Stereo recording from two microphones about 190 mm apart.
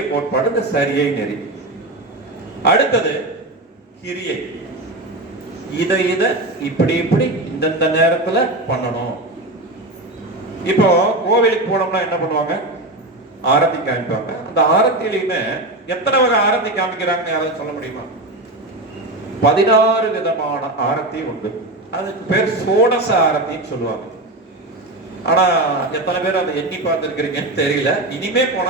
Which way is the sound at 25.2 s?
60° left (ahead or behind).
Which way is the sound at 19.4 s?
60° left (ahead or behind).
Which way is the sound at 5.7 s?
60° left (ahead or behind).